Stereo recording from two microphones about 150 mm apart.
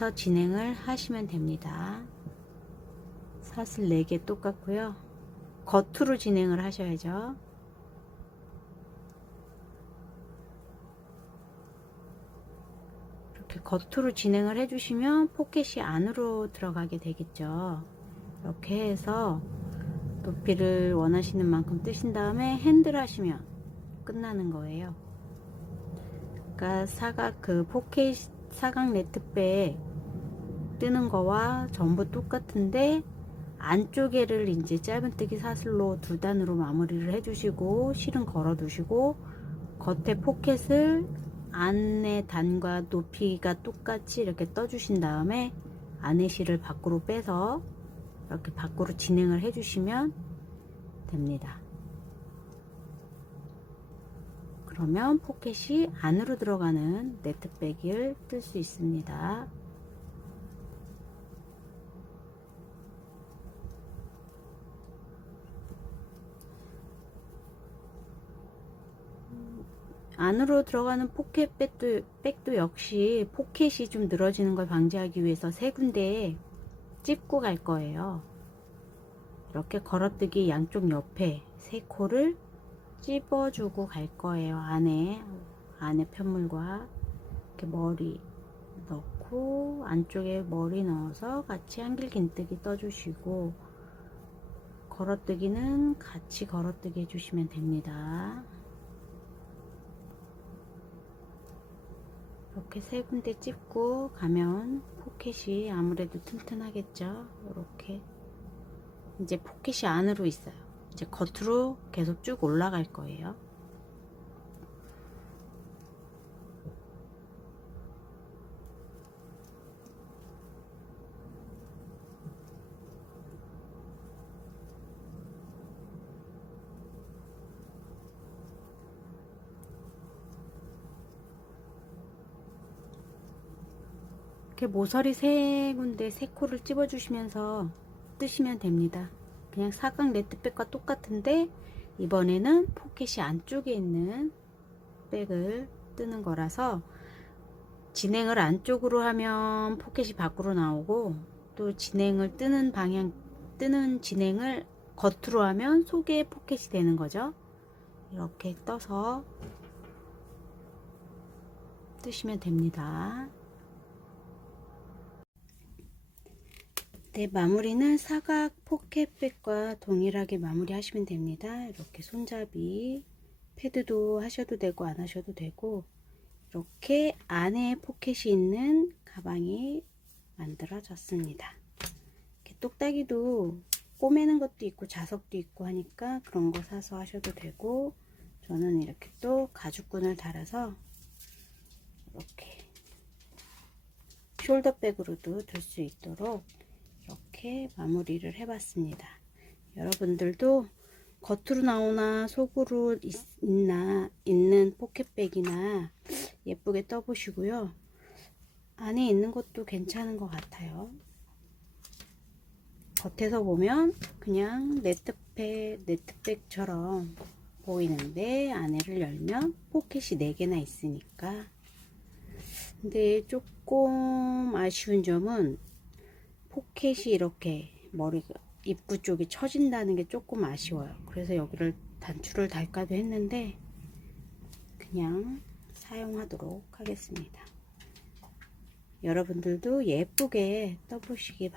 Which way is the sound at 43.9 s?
10° left (ahead or behind).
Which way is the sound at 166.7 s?
5° left (ahead or behind).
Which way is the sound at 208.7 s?
Centre (ahead or behind).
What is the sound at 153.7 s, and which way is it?
A woman's voice, centre (ahead or behind).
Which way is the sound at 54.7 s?
15° left (ahead or behind).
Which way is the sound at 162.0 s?
Centre (ahead or behind).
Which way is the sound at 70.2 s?
10° left (ahead or behind).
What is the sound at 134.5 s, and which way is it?
Speech, 10° left (ahead or behind).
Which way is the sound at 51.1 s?
10° left (ahead or behind).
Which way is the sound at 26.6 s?
10° left (ahead or behind).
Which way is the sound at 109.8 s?
Centre (ahead or behind).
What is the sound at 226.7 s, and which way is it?
A woman's voice, 5° left (ahead or behind).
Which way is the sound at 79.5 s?
10° left (ahead or behind).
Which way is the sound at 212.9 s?
5° left (ahead or behind).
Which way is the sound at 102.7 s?
10° left (ahead or behind).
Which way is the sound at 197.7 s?
5° left (ahead or behind).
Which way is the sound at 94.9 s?
10° left (ahead or behind).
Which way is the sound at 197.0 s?
5° left (ahead or behind).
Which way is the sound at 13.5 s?
5° left (ahead or behind).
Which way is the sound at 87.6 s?
5° left (ahead or behind).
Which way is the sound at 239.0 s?
5° left (ahead or behind).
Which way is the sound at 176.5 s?
5° left (ahead or behind).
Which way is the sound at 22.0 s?
10° left (ahead or behind).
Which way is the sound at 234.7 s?
20° left (ahead or behind).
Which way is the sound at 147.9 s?
Centre (ahead or behind).